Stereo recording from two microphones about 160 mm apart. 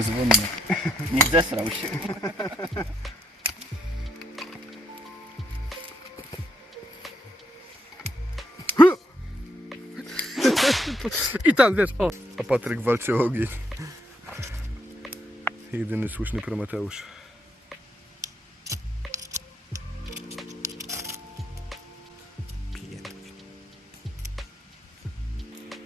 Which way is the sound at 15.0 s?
Centre (ahead or behind).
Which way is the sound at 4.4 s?
Centre (ahead or behind).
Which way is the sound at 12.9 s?
15° right (ahead or behind).